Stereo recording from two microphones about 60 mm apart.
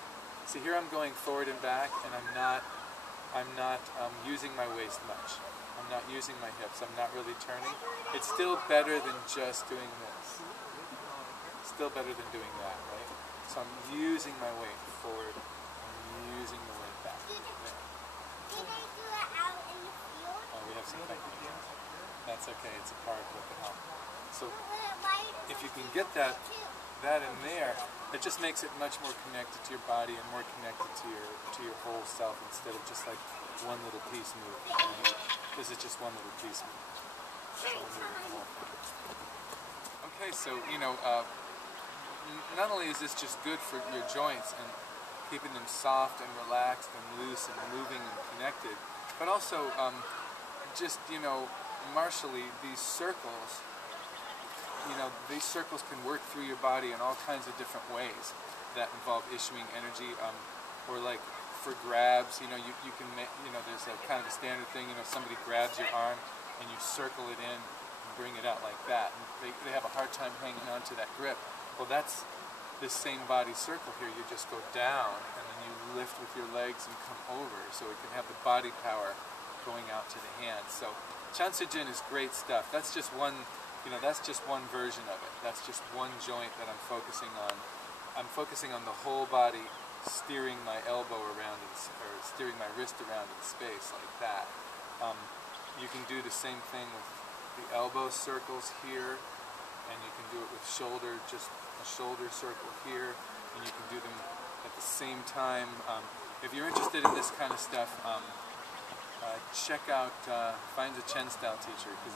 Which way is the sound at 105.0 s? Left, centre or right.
Centre.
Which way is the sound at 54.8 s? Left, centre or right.
Centre.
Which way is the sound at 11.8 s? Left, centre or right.
Centre.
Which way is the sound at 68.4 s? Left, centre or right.
Centre.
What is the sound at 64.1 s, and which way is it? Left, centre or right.
Speech, centre.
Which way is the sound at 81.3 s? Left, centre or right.
Centre.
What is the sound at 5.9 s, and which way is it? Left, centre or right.
Speech, centre.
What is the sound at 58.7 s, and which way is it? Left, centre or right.
Speech, centre.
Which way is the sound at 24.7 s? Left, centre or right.
Left.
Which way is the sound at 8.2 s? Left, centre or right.
Centre.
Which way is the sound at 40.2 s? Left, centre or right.
Centre.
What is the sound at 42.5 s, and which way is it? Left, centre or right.
Speech, centre.